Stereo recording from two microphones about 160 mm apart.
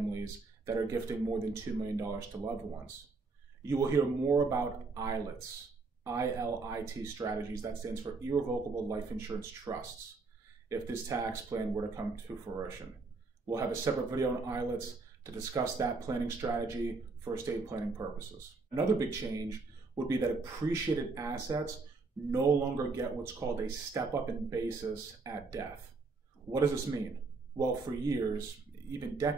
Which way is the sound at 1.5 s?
15° right (ahead or behind).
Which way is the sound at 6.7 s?
20° right (ahead or behind).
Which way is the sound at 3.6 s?
20° right (ahead or behind).